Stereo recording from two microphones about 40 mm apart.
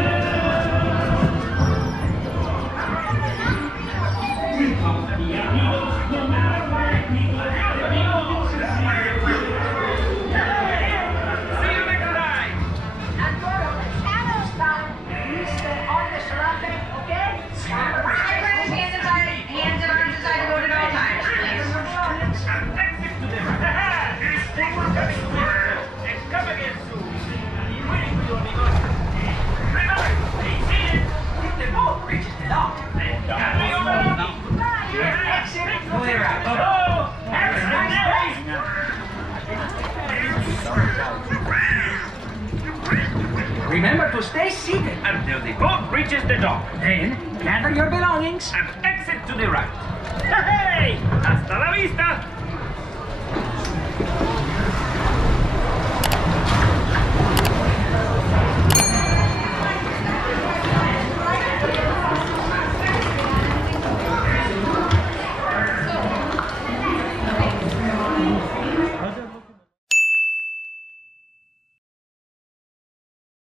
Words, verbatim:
Remember to stay seated until the boat reaches the dock. Then, gather your belongings and exit to the right. Hey! Hasta la vista!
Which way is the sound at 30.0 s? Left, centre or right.
Centre.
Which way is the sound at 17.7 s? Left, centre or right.
Centre.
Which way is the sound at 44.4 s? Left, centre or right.
Centre.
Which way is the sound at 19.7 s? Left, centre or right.
Centre.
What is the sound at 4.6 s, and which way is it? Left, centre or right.
Music, centre.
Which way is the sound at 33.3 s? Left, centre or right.
Centre.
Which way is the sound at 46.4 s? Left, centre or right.
Centre.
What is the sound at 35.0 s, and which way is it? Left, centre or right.
Hubbub, centre.